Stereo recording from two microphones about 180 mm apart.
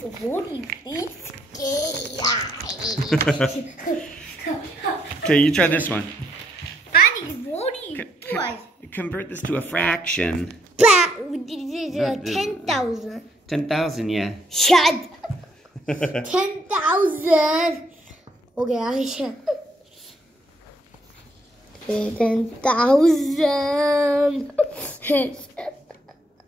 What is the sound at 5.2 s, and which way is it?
A child's voice, 5° left (ahead or behind).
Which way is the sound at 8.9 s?
10° left (ahead or behind).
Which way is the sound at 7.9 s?
10° left (ahead or behind).